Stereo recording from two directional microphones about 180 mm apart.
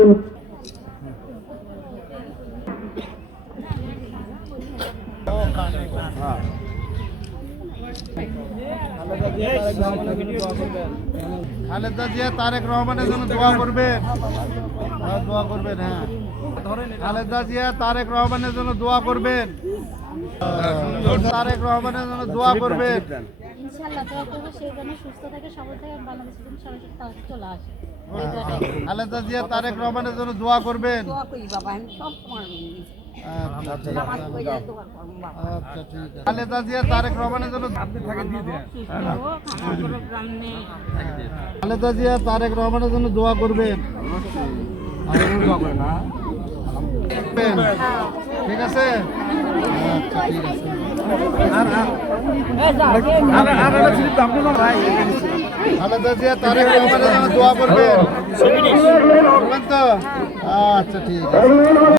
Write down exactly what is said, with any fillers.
খালেদা জিয়া তারেক রহমানের জন্য দোয়া করবেন, দোয়া করবেন। হ্যাঁ, খালেদা জিয়া তারেক রহমানের জন্য দোয়া করবেন, তারেক রহমানের জন্য দোয়া করবেন। ইনশাআল্লাহ দোয়া করব, সেই জন্য সুস্থ থাকে, সবল থাকে, বাংলাদেশের জন্য সরাসরি তাড়াতাড়ি চলে আসে। খালেদা জিয়া তারেক রহমানের জন্য দোয়া করবেন। দোয়া করি বাবা, আমি সব তোমার খালেদা জিয়া তারেক রহমানের জন্য খালেদা জিয়া তারেক রহমানের জন্য দোয়া করবেন। ঠিক আছে, খালেদা জিয়া তারেক রহমানের জন্য দোয়া করবেন। আচ্ছা ঠিক আছে।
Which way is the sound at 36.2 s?
5° left (ahead or behind).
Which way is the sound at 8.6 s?
35° right (ahead or behind).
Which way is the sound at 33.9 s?
25° right (ahead or behind).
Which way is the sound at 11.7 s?
5° left (ahead or behind).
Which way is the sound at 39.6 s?
20° right (ahead or behind).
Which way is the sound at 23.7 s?
25° right (ahead or behind).